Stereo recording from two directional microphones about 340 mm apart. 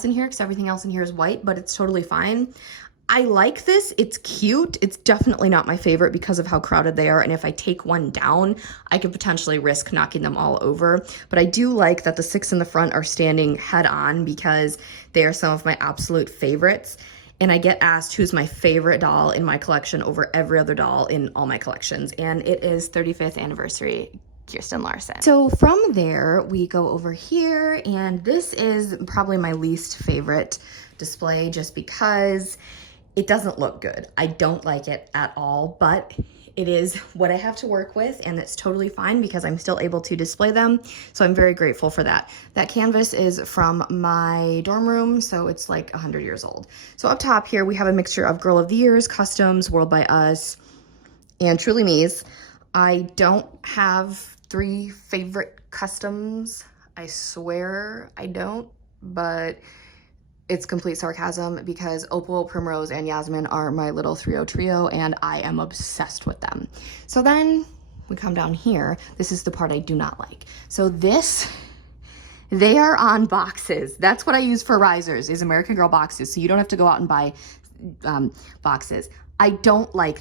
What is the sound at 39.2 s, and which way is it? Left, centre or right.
Speech, centre.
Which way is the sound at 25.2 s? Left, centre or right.
Left.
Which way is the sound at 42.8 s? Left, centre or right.
Left.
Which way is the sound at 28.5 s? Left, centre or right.
Centre.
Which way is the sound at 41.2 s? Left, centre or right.
Left.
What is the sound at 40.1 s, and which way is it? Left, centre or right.
A woman's voice, centre.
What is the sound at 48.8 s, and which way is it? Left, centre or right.
Speech, left.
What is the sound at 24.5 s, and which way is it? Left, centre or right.
Speech, centre.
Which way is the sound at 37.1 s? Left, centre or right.
Right.